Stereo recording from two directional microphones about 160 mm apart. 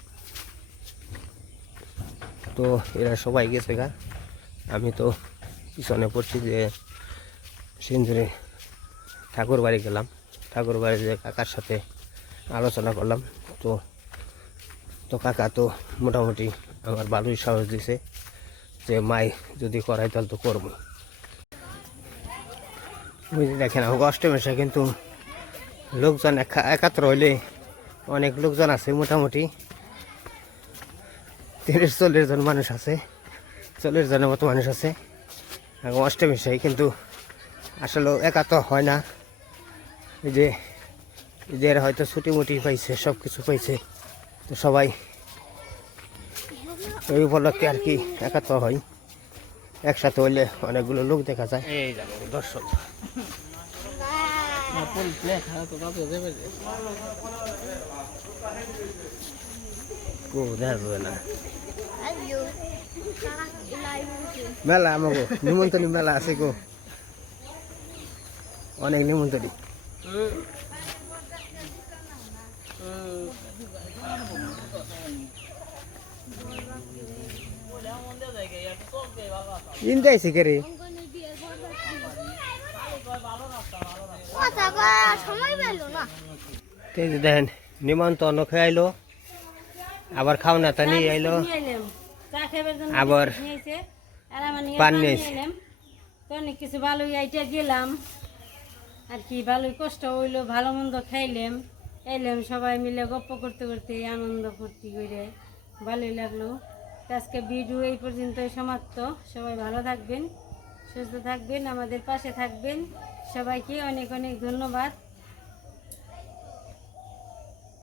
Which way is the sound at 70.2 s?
10° left (ahead or behind).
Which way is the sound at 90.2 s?
10° left (ahead or behind).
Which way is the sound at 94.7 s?
10° left (ahead or behind).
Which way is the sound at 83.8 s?
5° right (ahead or behind).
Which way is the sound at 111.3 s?
10° left (ahead or behind).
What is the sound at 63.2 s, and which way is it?
Speech, 10° left (ahead or behind).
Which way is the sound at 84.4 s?
15° left (ahead or behind).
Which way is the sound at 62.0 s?
10° left (ahead or behind).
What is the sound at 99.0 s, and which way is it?
Speech, 10° left (ahead or behind).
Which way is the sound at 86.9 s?
10° left (ahead or behind).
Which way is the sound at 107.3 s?
10° left (ahead or behind).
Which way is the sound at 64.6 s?
15° right (ahead or behind).